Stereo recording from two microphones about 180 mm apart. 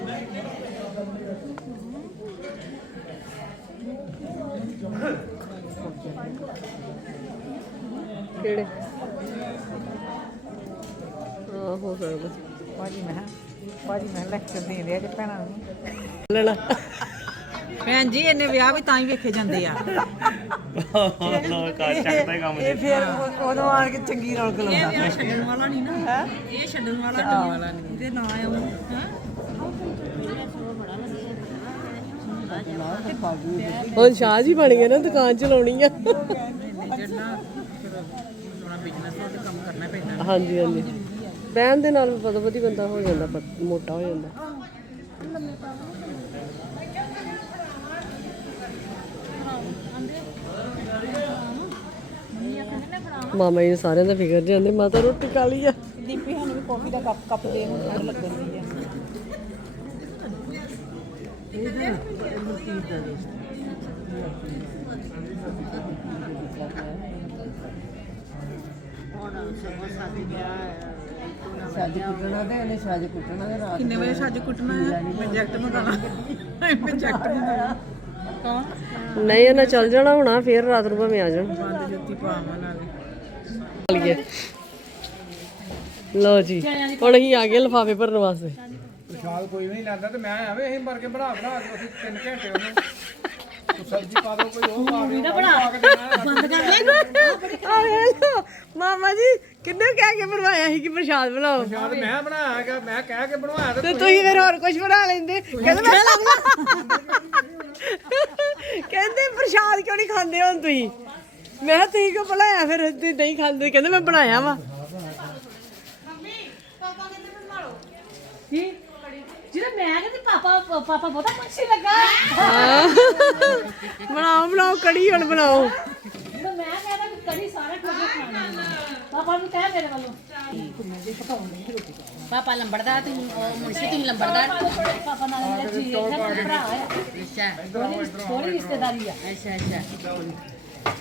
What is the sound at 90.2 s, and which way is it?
Speech, 10° right (ahead or behind).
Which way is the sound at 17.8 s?
90° right.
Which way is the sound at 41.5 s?
15° right (ahead or behind).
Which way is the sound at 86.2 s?
10° left (ahead or behind).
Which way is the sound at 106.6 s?
15° right (ahead or behind).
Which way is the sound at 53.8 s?
25° left (ahead or behind).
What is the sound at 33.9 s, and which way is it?
A woman's voice, 20° right (ahead or behind).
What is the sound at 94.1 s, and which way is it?
Speech, 5° right (ahead or behind).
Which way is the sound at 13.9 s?
10° left (ahead or behind).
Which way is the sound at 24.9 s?
75° right (ahead or behind).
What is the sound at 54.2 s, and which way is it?
Speech, 40° left (ahead or behind).